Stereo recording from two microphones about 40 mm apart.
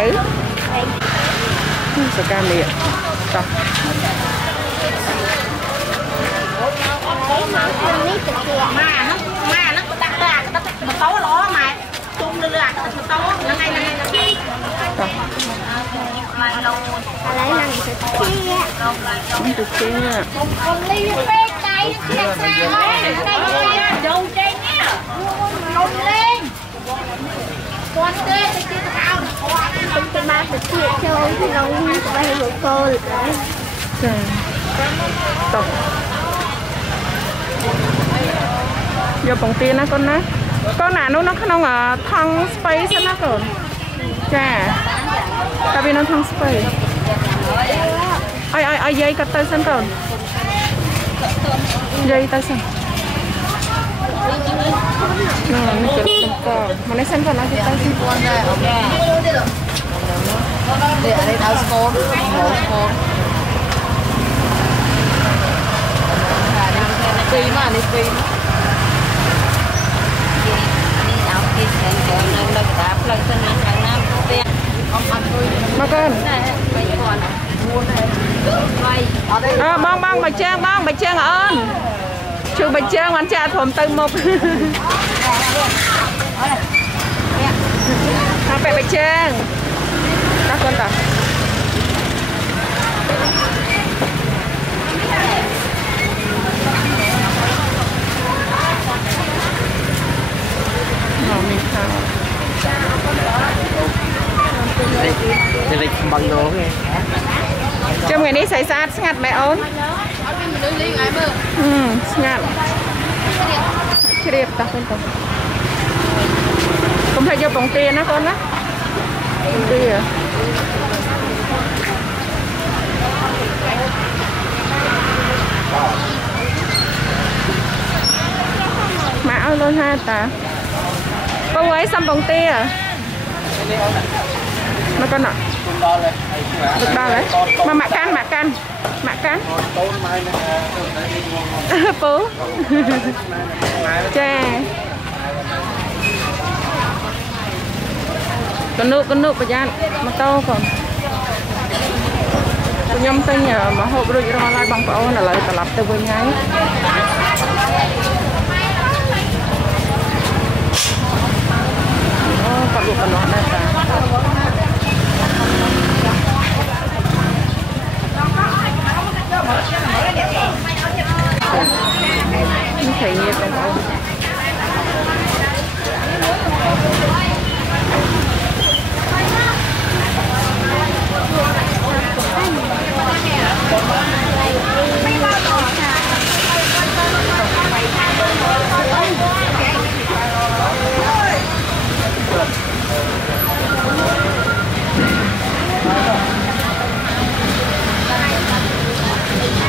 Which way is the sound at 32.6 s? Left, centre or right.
Right.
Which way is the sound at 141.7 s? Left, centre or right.
Centre.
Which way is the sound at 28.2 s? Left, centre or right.
Centre.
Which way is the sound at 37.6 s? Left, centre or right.
Centre.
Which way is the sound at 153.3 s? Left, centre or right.
Centre.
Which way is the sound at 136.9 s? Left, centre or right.
Centre.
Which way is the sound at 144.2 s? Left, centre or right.
Centre.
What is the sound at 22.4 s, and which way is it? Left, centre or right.
Chatter, right.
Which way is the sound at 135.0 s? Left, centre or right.
Centre.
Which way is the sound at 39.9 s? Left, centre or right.
Centre.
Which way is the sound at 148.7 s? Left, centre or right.
Centre.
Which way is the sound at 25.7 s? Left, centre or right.
Centre.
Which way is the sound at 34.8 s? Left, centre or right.
Centre.